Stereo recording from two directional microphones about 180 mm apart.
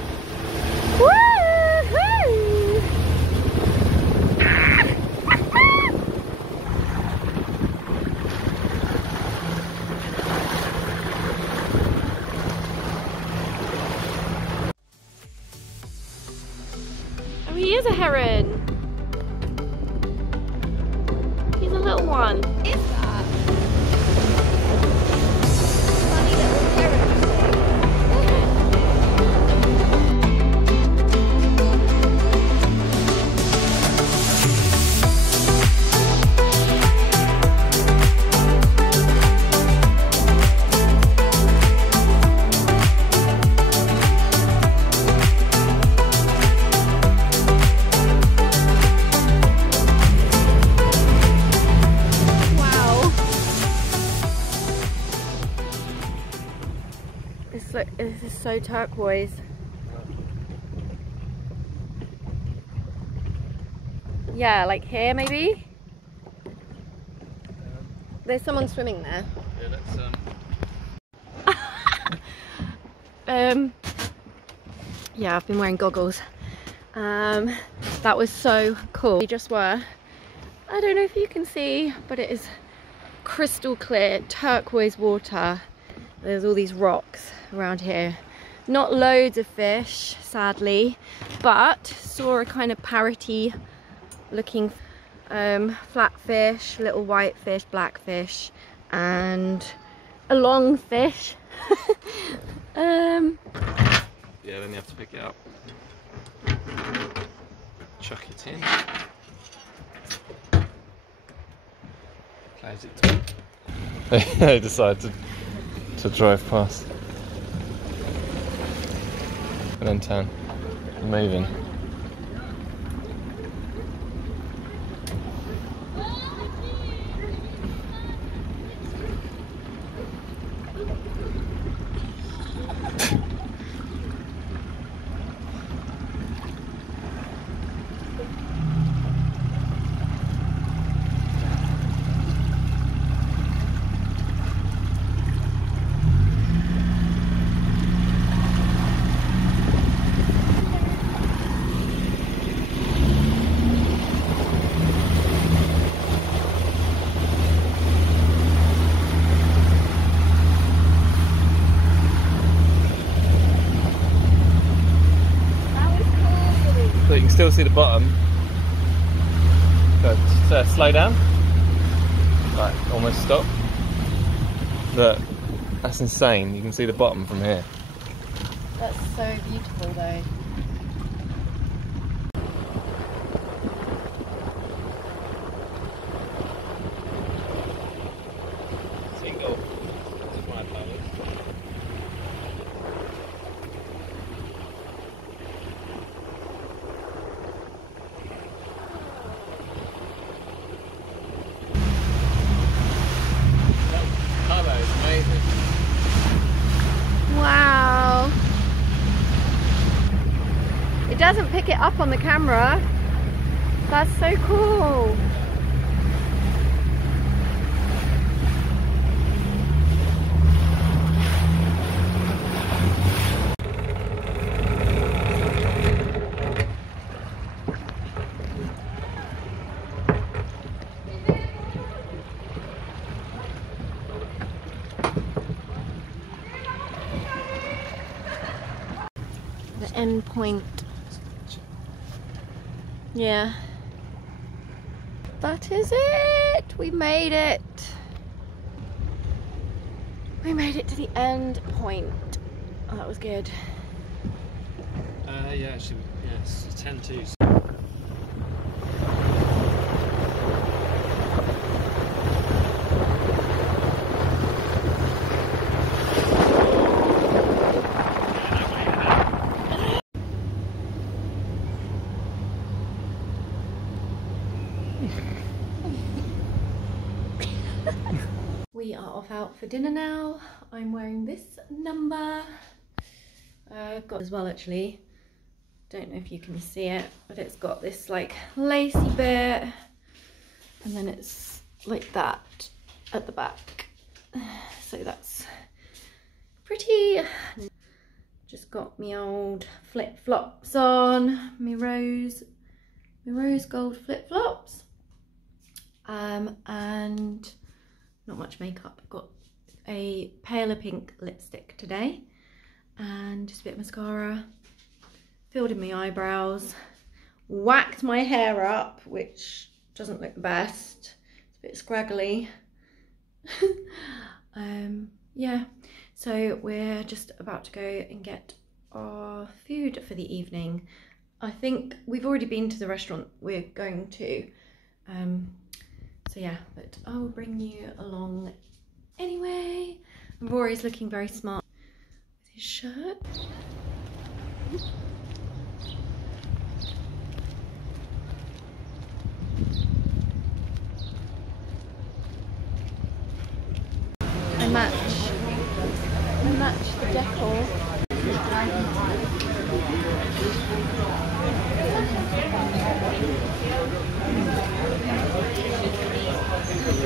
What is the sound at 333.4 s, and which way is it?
A woman's voice, 10° right (ahead or behind).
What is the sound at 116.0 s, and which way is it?
Speech, 20° right (ahead or behind).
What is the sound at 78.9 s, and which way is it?
A woman's voice, 10° right (ahead or behind).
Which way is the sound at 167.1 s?
15° right (ahead or behind).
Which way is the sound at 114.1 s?
5° right (ahead or behind).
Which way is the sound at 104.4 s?
5° left (ahead or behind).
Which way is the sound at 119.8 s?
5° right (ahead or behind).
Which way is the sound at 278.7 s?
5° right (ahead or behind).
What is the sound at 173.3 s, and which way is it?
Speech, centre (ahead or behind).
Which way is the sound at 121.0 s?
15° left (ahead or behind).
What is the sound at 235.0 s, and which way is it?
Boat, 25° right (ahead or behind).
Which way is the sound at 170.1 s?
5° left (ahead or behind).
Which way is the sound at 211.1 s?
5° right (ahead or behind).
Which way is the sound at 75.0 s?
5° right (ahead or behind).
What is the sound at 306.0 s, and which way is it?
Speech, centre (ahead or behind).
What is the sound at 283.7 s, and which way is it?
Speech, centre (ahead or behind).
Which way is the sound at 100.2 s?
15° left (ahead or behind).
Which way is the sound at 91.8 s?
25° right (ahead or behind).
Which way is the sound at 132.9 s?
5° right (ahead or behind).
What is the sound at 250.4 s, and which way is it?
A woman's voice, 5° right (ahead or behind).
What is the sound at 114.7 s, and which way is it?
Speech, centre (ahead or behind).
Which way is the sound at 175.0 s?
15° right (ahead or behind).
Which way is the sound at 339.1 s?
10° left (ahead or behind).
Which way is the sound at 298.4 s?
15° left (ahead or behind).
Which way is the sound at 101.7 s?
5° right (ahead or behind).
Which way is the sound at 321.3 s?
5° left (ahead or behind).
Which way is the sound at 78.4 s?
20° right (ahead or behind).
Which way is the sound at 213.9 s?
10° right (ahead or behind).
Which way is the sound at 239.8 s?
25° right (ahead or behind).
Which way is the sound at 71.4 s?
5° right (ahead or behind).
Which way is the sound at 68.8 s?
25° right (ahead or behind).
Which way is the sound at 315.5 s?
5° right (ahead or behind).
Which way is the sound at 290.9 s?
Centre (ahead or behind).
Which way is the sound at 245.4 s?
15° right (ahead or behind).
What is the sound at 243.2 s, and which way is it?
A woman's voice, 20° right (ahead or behind).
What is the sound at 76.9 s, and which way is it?
Speech, 5° left (ahead or behind).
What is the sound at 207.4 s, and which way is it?
Cat, 15° right (ahead or behind).